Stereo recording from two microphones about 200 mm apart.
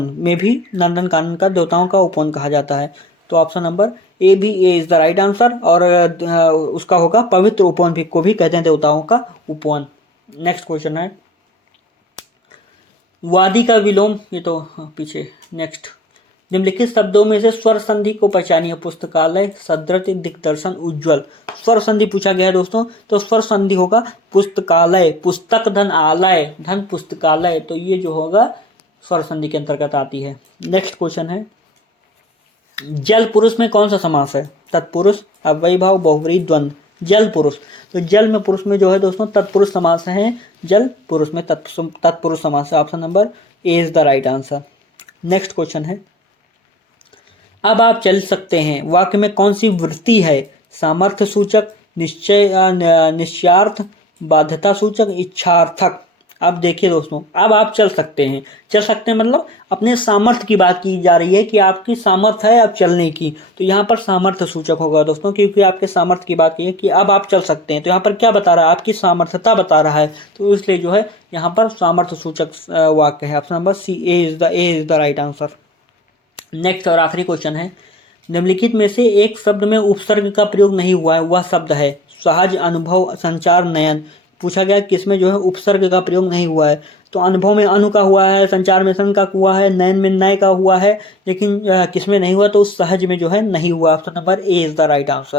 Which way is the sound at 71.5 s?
25° left (ahead or behind).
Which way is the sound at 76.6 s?
25° left (ahead or behind).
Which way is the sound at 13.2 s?
25° left (ahead or behind).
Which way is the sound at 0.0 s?
25° left (ahead or behind).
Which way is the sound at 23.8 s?
30° left (ahead or behind).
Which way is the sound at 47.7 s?
25° left (ahead or behind).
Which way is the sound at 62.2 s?
55° left (ahead or behind).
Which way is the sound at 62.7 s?
25° left (ahead or behind).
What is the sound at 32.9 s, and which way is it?
Speech, 25° left (ahead or behind).